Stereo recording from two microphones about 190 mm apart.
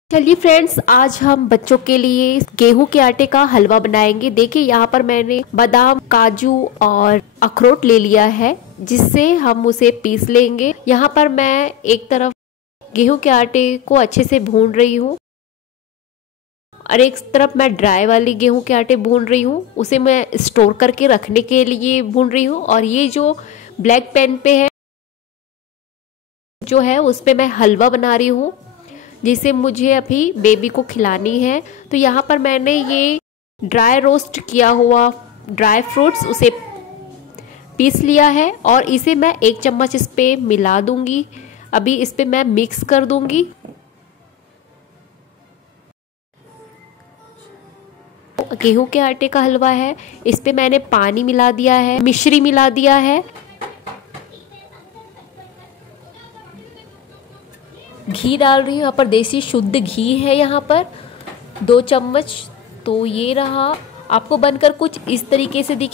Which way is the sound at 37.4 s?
45° left (ahead or behind).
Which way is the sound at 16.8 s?
40° left (ahead or behind).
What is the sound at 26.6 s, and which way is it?
Speech, 40° left (ahead or behind).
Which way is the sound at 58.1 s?
30° left (ahead or behind).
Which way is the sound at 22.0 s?
40° left (ahead or behind).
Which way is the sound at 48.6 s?
40° left (ahead or behind).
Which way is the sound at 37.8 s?
40° left (ahead or behind).